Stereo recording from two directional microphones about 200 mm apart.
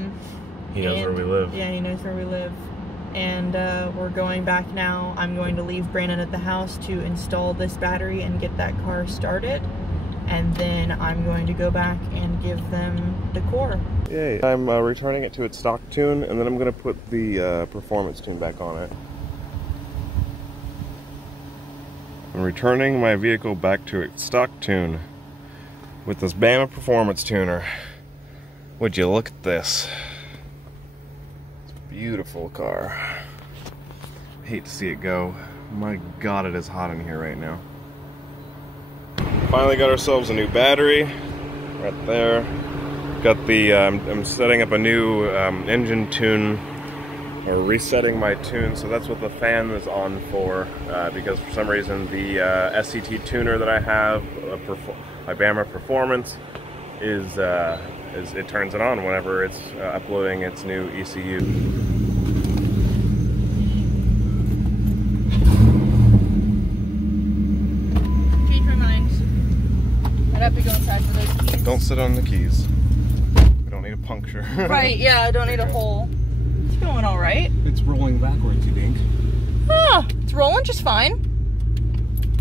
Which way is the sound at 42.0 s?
5° right (ahead or behind).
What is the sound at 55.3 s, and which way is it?
Speech, 5° right (ahead or behind).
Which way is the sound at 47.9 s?
25° right (ahead or behind).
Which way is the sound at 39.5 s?
Centre (ahead or behind).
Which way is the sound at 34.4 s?
5° right (ahead or behind).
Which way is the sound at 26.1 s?
10° right (ahead or behind).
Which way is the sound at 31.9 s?
20° right (ahead or behind).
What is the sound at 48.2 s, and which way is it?
Speech, 5° right (ahead or behind).